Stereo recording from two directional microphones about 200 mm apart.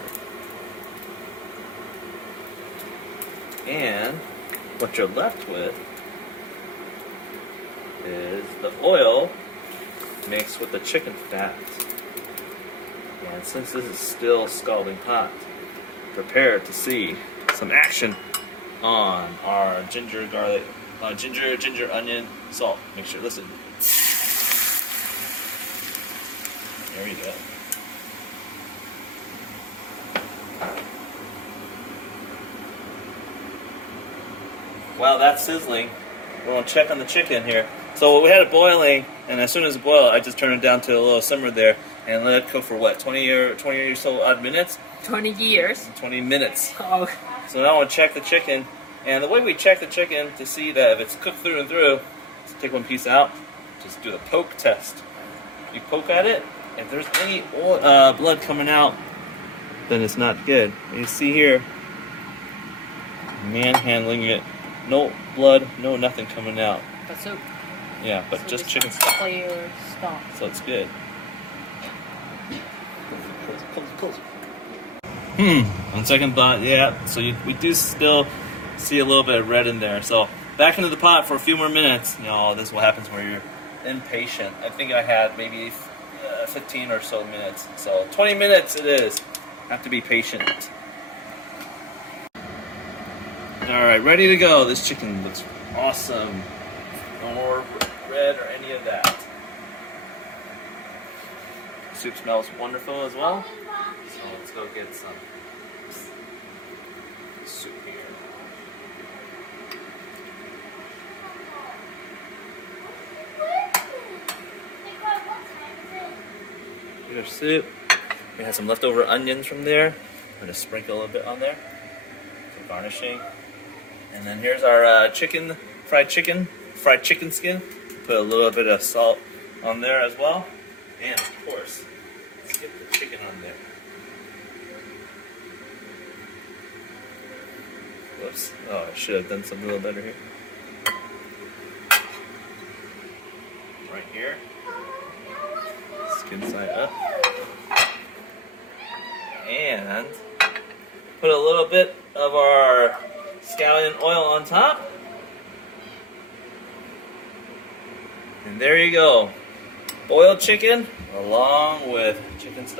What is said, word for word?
And what you're left with is the oil mixed with the chicken fat. And since this is still scalding hot, prepare to see some action on our ginger, garlic, uh, ginger, ginger, onion, salt mixture. Listen. There you go. While that's sizzling, we're going to check on the chicken here. So we had it boiling, and as soon as it boiled, I just turned it down to a little simmer there and let it cook for what, twenty or twenty or so odd minutes? twenty years. twenty minutes. Oh. So now I want to check the chicken, and the way we check the chicken to see that if it's cooked through and through, is take one piece out, just do the poke test. You poke at it, if there's any oil, uh, blood coming out, then it's not good. You see here, manhandling it. No blood, no nothing coming out. But so, yeah, but so just chicken stock. Clear stock. So it's good. Close, close, close. Hmm. On second thought, yeah. So you, we do still see a little bit of red in there. So back into the pot for a few more minutes. You know, this is what happens when you're impatient. I think I had maybe uh, fifteen or so minutes. So twenty minutes it is. Have to be patient. Alright, ready to go. This chicken looks awesome. No more red or any of that. The soup smells wonderful as well. So let's go get some soup here. Here's our soup. We have some leftover onions from there. I'm going to sprinkle a little bit on there for garnishing. And then here's our uh, chicken, fried chicken, fried chicken skin. Put a little bit of salt on there as well. And of course, let's get the chicken on there. Whoops. Oh, I should have done something a little better here. Right here. Skin side up. And put a little bit of our scallion oil on top. And there you go. Boiled chicken along with chicken stock.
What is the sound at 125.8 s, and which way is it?
Speech, 50° left (ahead or behind).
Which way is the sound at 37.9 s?
50° left (ahead or behind).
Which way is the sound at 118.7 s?
60° left (ahead or behind).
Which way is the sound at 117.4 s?
65° left (ahead or behind).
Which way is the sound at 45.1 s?
15° left (ahead or behind).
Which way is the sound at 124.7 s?
70° left (ahead or behind).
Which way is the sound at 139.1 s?
55° left (ahead or behind).